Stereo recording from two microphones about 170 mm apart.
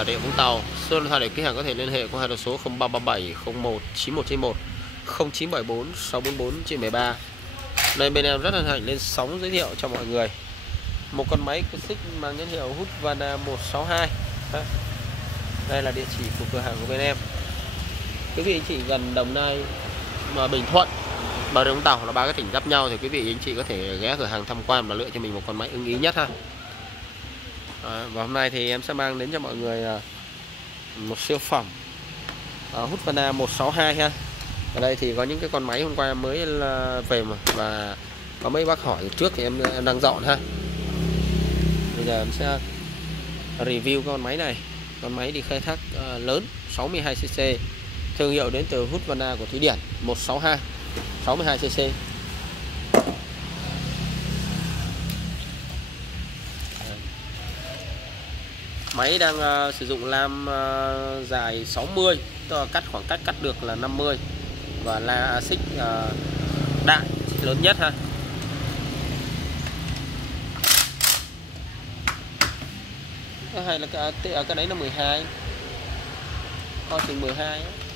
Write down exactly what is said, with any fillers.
Bà Rịa Vũng Tàu. Số điện thoại để khách hàng có thể liên hệ qua hai số không ba ba bảy không một chín một chín một, không chín bảy bốn sáu bốn bốn chín bảy ba. Đây bên em rất hân hạnh lên sóng giới thiệu cho mọi người một con máy xích mang nhãn hiệu Husqvarna một sáu hai. Đây là địa chỉ của cửa hàng của bên em. Quý vị anh chị gần Đồng Nai mà Bình Thuận, Bà Rịa Vũng Tàu là ba cái tỉnh giáp nhau thì quý vị anh chị có thể ghé cửa hàng tham quan và lựa cho mình một con máy ưng ý nhất ha. À, và hôm nay thì em sẽ mang đến cho mọi người một siêu phẩm uh, Husqvarna một sáu hai ha. Ở đây thì có những cái con máy hôm qua em mới là về mà và có mấy bác hỏi trước thì em, em đang dọn ha. Bây giờ em sẽ review con máy này. Con máy đi khai thác uh, lớn sáu mươi hai xê xê, thương hiệu đến từ Husqvarna của Thụy Điển, một sáu hai sáu mươi hai xê xê. Máy đang uh, sử dụng lam uh, dài sáu mươi, tức là cắt khoảng cách cắt được là năm mươi, và là xích uh, đại lớn nhất ha. Cái hay là cái, cái đấy là mười hai, con chừng mười hai,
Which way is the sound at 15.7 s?
Centre (ahead or behind).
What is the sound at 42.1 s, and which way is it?
Speech, 25° right (ahead or behind).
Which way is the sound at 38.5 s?
20° left (ahead or behind).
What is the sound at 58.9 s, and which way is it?
Speech, 25° right (ahead or behind).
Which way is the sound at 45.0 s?
Centre (ahead or behind).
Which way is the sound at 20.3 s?
35° right (ahead or behind).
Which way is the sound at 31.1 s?
10° right (ahead or behind).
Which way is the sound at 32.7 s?
15° right (ahead or behind).